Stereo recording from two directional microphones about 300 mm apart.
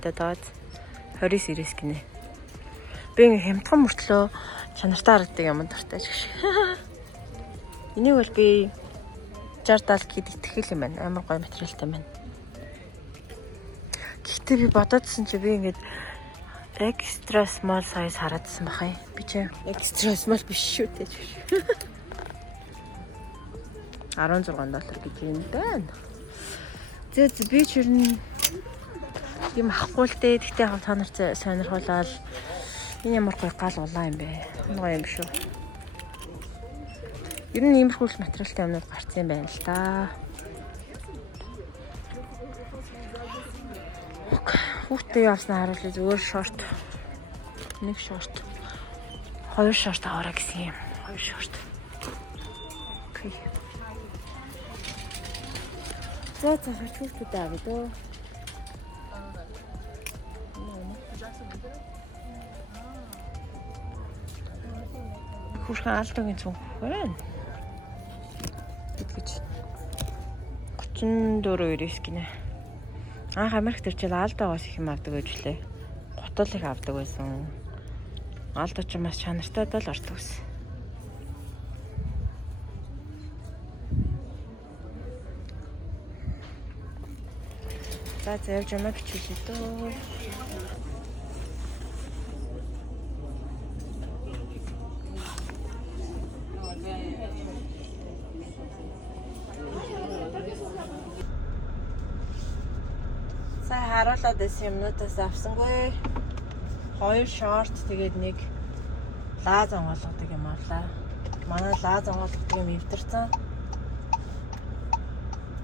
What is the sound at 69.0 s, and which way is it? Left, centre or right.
Music, left.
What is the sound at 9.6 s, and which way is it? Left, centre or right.
Speech, centre.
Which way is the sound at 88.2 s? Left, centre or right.
Centre.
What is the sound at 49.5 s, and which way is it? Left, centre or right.
Speech, centre.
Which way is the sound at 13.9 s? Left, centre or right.
Centre.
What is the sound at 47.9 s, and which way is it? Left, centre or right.
Speech, centre.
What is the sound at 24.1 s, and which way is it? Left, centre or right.
Speech, centre.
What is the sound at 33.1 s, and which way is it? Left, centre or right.
Speech, centre.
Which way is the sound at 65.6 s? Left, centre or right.
Centre.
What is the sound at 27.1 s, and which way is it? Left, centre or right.
Speech, left.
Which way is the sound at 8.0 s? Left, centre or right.
Left.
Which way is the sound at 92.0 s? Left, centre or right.
Centre.